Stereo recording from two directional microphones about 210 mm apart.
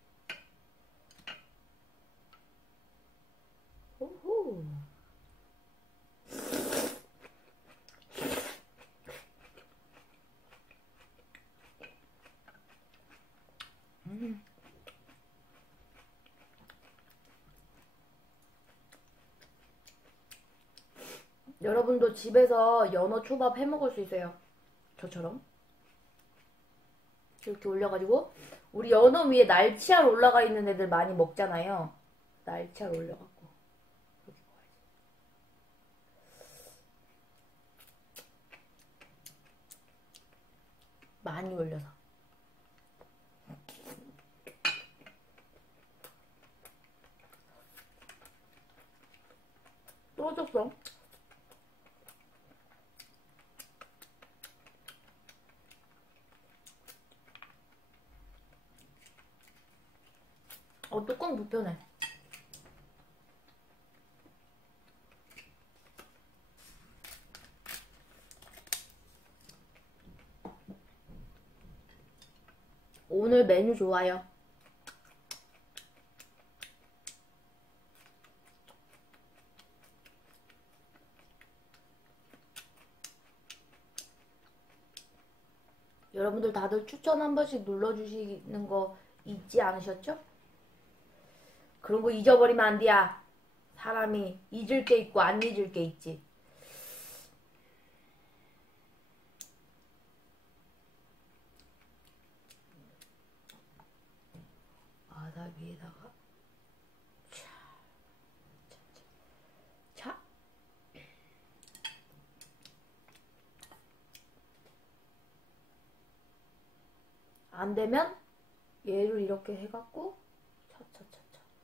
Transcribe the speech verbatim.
Ooh. Mm. 여러분도 집에서 연어 초밥 해 먹을 수 있어요. 저처럼 이렇게 올려가지고, 우리 연어 위에 날치알 올라가 있는 애들 많이 먹잖아요. 날치알 올려갖고 이렇게 먹어야지. 많이 올려서. 떨어졌어. 어, 뚜껑 불편해. 오늘 메뉴 좋아요. 여러분들 다들 추천 한 번씩 눌러주시는 거 잊지 않으셨죠? 그런 거 잊어버리면 안 돼야. 사람이 잊을 게 있고 안 잊을 게 있지. 바닥 위에다가 차, 차, 차. 안 되면 얘를 이렇게 해갖고 차차차차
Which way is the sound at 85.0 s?
5° left (ahead or behind).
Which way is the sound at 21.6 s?
10° left (ahead or behind).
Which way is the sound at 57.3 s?
20° left (ahead or behind).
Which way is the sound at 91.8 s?
5° left (ahead or behind).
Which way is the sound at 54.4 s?
10° left (ahead or behind).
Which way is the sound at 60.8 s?
5° left (ahead or behind).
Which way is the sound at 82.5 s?
Centre (ahead or behind).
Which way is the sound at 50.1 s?
10° left (ahead or behind).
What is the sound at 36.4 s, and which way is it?
Snort, 10° left (ahead or behind).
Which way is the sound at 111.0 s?
5° right (ahead or behind).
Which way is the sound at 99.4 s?
5° left (ahead or behind).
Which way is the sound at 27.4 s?
5° left (ahead or behind).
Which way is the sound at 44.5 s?
Centre (ahead or behind).